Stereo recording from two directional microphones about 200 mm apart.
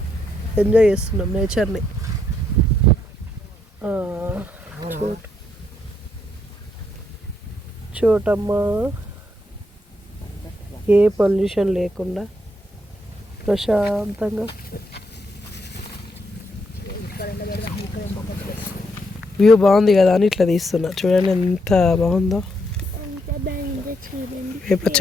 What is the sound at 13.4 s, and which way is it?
Speech, centre (ahead or behind).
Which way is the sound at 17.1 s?
50° left (ahead or behind).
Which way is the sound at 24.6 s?
5° left (ahead or behind).